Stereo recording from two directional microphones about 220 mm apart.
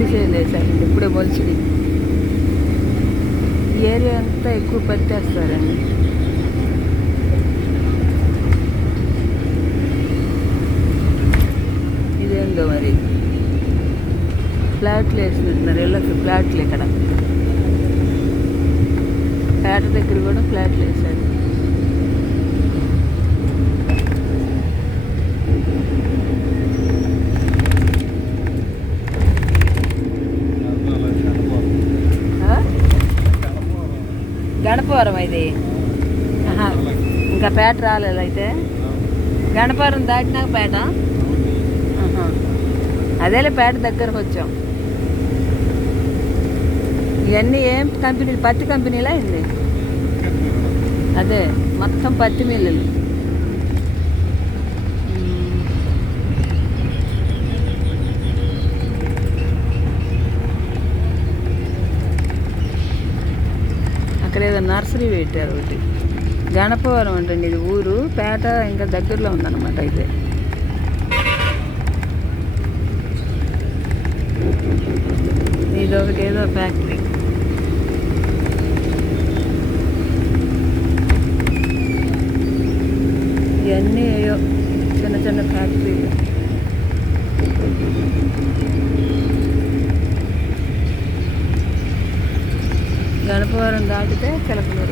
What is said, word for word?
వేసారండి, ఇప్పుడే మొలిచింది. ఈ ఏరియా అంతా ఎక్కువ పత్తి వేస్తారండి. ఇదేందో మరి ఫ్లాట్లు వేసినట్టున్నారు, ఇళ్ళకి ఫ్లాట్లు. ఇక్కడ పేట దగ్గర కూడా ఫ్లాట్లు వేశారు. గణపవరం ఇది ఇంకా పేట రాలేదు అయితే. గణపవరం దాటినాక పేట. అదేలే పేట దగ్గరకు వచ్చాం. ఇవన్నీ ఏం కంపెనీలు? పత్తి కంపెనీలా అయింది. అదే మొత్తం పత్తి మిల్లులు. అక్కడ ఏదో నర్సరీ పెట్టారు ఒకటి. గణపవరం అంటండి ఇది ఊరు. పేట ఇంకా దగ్గరలో ఉందన్నమాట. అయితే ఇది ఒకటి ఏదో ఫ్యాక్టరీ. ఇవన్నీ ఏయో చిన్న చిన్న ఫ్యాక్టరీలు. గణపవరం దాటితే చిలకలూరు.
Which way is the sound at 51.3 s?
20° left (ahead or behind).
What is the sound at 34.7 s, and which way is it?
Vehicle, 5° right (ahead or behind).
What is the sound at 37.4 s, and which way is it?
Speech, 15° left (ahead or behind).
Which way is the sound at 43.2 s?
10° left (ahead or behind).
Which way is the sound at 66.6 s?
20° left (ahead or behind).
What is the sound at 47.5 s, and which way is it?
Speech, 15° left (ahead or behind).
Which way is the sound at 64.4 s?
20° left (ahead or behind).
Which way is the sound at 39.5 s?
Centre (ahead or behind).